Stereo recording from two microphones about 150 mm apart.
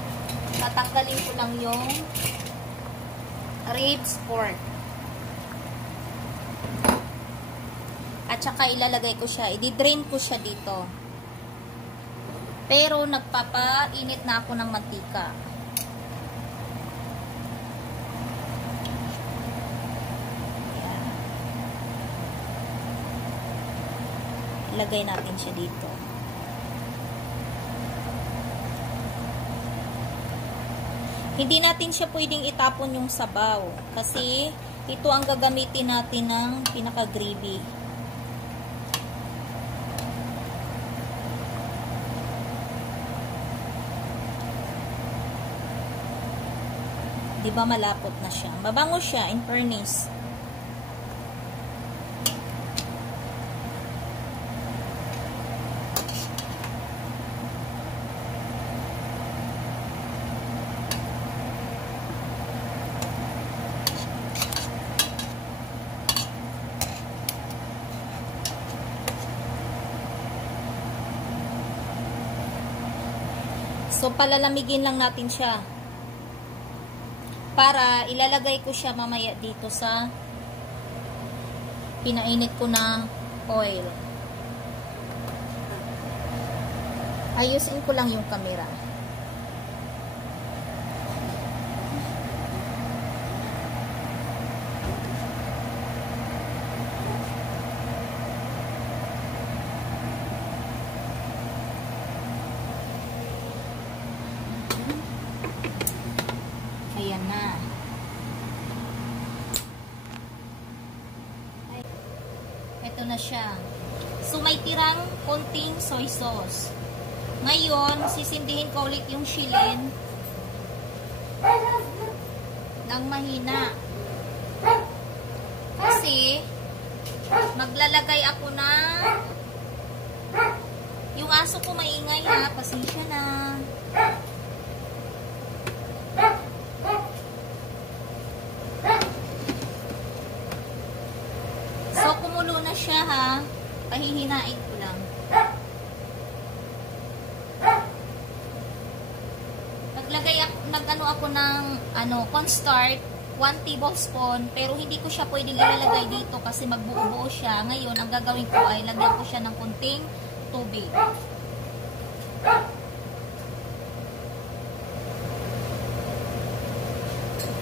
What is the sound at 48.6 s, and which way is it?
A woman's voice, 40° left (ahead or behind).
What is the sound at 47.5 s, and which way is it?
A woman's voice, 40° left (ahead or behind).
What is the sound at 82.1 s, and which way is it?
A woman's voice, 30° left (ahead or behind).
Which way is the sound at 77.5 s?
40° left (ahead or behind).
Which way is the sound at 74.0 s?
40° left (ahead or behind).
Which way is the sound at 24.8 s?
40° left (ahead or behind).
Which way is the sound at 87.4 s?
25° left (ahead or behind).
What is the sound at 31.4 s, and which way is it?
A woman's voice, 40° left (ahead or behind).